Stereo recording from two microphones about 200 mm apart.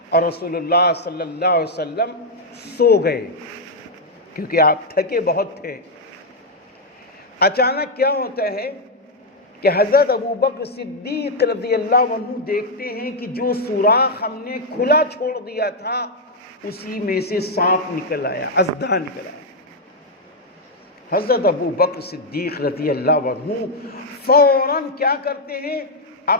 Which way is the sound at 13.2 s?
50° left (ahead or behind).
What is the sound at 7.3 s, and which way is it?
A man's voice, 50° left (ahead or behind).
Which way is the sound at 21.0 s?
50° left (ahead or behind).